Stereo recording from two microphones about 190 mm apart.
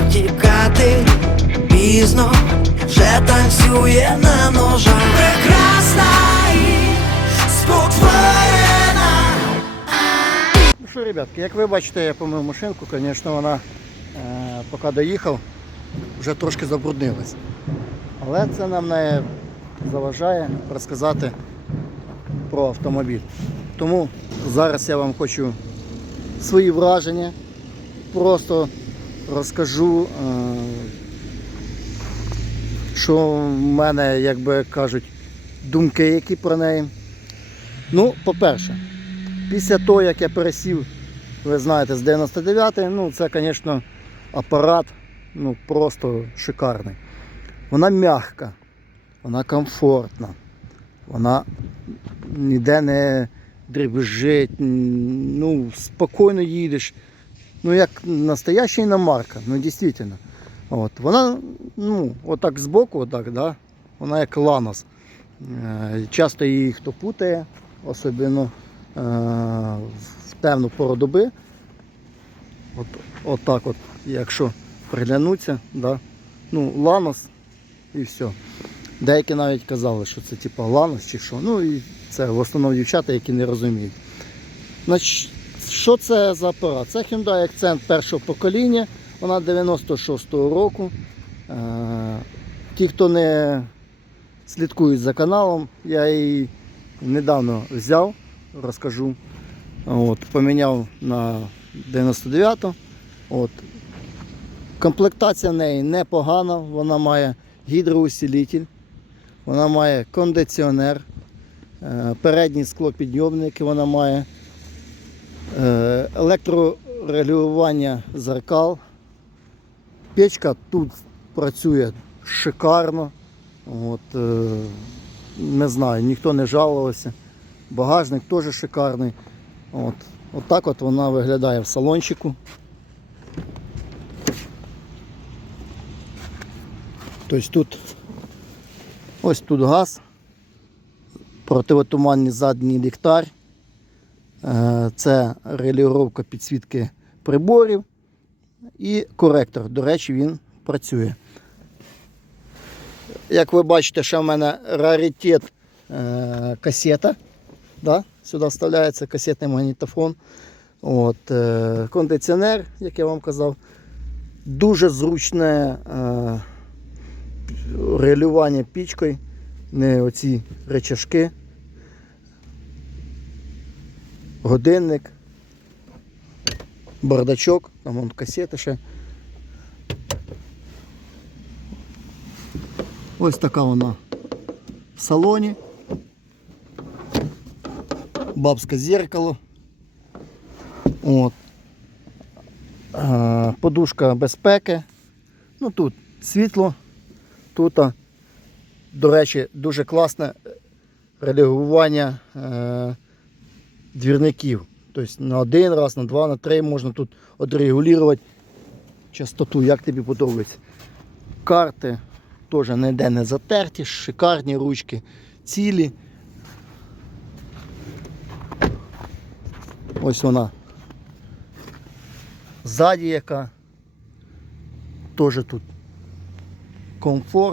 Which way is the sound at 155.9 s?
40° left (ahead or behind).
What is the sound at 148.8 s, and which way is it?
Speech, centre (ahead or behind).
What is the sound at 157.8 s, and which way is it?
Speech, 25° left (ahead or behind).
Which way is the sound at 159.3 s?
20° left (ahead or behind).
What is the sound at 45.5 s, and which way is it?
Speech, 15° left (ahead or behind).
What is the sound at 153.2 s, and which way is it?
Speech, centre (ahead or behind).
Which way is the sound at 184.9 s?
45° right (ahead or behind).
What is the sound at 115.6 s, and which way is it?
Speech, 45° left (ahead or behind).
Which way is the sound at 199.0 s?
10° left (ahead or behind).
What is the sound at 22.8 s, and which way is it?
Speech, 10° left (ahead or behind).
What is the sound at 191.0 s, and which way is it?
Speech, 20° left (ahead or behind).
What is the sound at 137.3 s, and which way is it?
Speech, 40° left (ahead or behind).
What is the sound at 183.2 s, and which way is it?
Speech, 45° right (ahead or behind).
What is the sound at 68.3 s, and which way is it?
Speech, 20° left (ahead or behind).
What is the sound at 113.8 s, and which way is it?
Speech, 35° left (ahead or behind).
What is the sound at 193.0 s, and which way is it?
Speech, 10° left (ahead or behind).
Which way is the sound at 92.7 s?
25° left (ahead or behind).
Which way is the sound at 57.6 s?
15° left (ahead or behind).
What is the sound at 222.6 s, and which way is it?
Speech, centre (ahead or behind).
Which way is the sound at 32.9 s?
20° left (ahead or behind).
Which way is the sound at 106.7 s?
45° left (ahead or behind).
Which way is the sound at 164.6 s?
15° left (ahead or behind).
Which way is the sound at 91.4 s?
25° left (ahead or behind).